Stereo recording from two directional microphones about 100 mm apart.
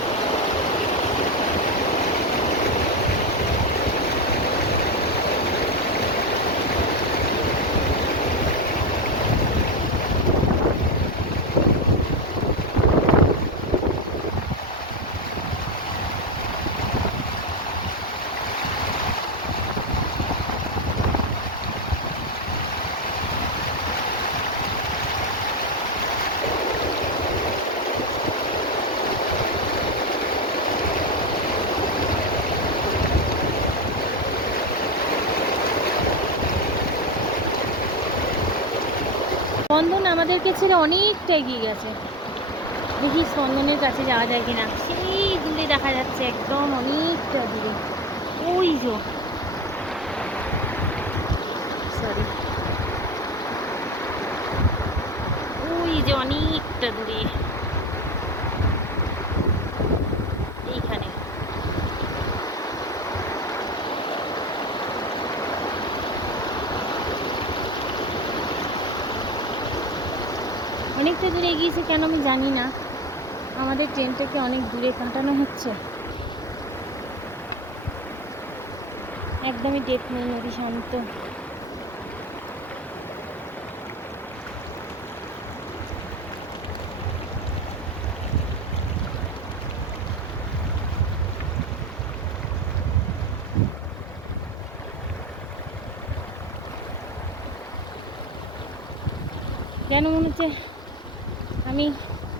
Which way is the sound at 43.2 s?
40° right (ahead or behind).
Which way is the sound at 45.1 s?
10° right (ahead or behind).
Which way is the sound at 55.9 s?
10° right (ahead or behind).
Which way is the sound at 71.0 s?
60° right (ahead or behind).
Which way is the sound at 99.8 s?
60° right (ahead or behind).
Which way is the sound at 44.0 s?
30° right (ahead or behind).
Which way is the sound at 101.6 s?
55° right (ahead or behind).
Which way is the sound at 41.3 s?
45° right (ahead or behind).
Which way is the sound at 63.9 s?
50° left (ahead or behind).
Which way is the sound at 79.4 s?
65° right (ahead or behind).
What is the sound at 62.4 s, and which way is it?
Stream, 35° left (ahead or behind).